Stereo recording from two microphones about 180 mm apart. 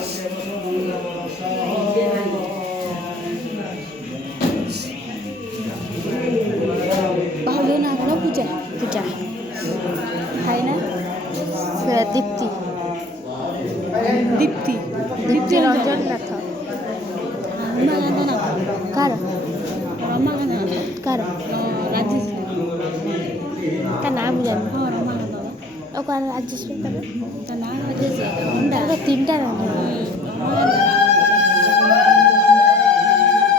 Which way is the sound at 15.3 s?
20° right (ahead or behind).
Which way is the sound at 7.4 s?
55° right (ahead or behind).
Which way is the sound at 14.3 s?
55° right (ahead or behind).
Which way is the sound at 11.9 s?
20° right (ahead or behind).